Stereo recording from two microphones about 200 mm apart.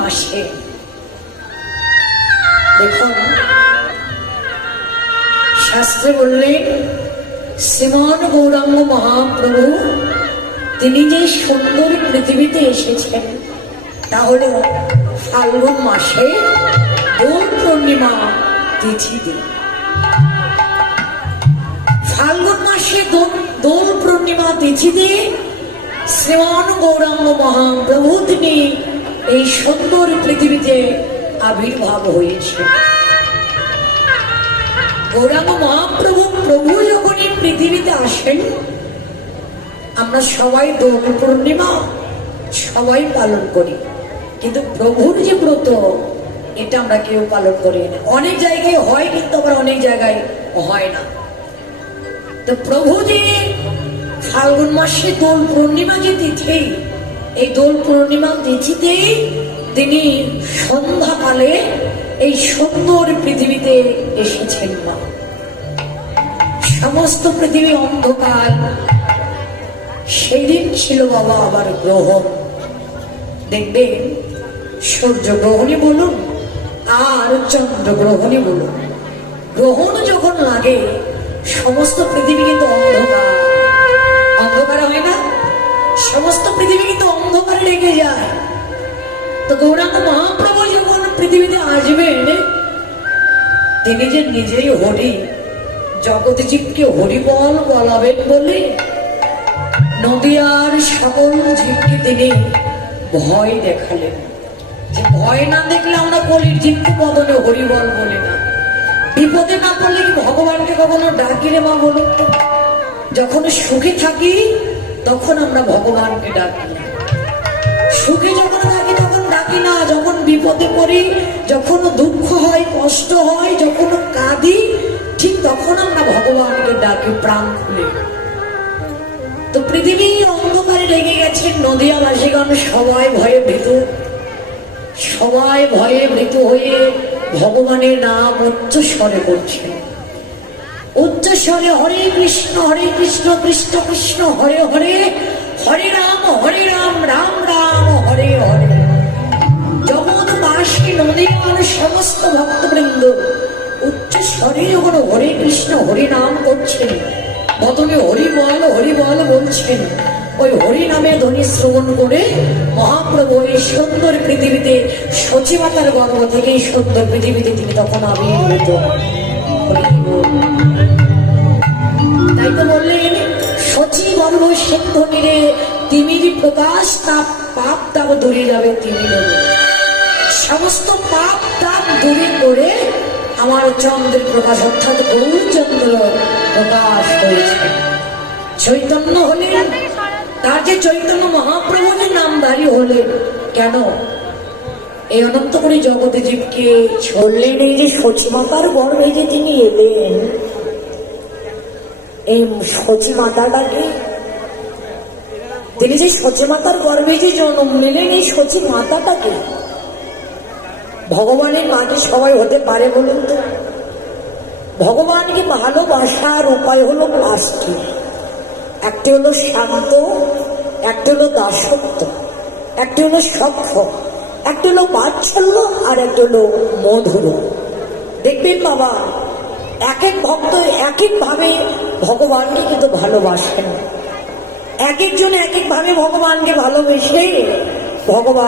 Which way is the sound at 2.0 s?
50° left (ahead or behind).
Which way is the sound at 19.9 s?
50° left (ahead or behind).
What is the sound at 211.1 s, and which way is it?
A woman's voice, 10° left (ahead or behind).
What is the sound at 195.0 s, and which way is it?
A woman's voice, 50° left (ahead or behind).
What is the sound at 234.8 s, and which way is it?
Speech, 10° left (ahead or behind).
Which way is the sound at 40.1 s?
50° left (ahead or behind).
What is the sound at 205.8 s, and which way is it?
A woman's voice, 10° left (ahead or behind).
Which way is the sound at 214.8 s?
10° left (ahead or behind).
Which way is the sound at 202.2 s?
10° left (ahead or behind).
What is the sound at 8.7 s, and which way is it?
Speech, 50° left (ahead or behind).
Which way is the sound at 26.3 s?
50° left (ahead or behind).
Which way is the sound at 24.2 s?
50° left (ahead or behind).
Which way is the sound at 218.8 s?
10° left (ahead or behind).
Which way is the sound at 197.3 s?
10° left (ahead or behind).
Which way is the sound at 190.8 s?
50° left (ahead or behind).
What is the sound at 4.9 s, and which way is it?
Music, 50° left (ahead or behind).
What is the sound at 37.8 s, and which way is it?
Speech, 50° left (ahead or behind).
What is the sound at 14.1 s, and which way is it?
Speech, 50° left (ahead or behind).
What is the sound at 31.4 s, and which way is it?
Music, 50° left (ahead or behind).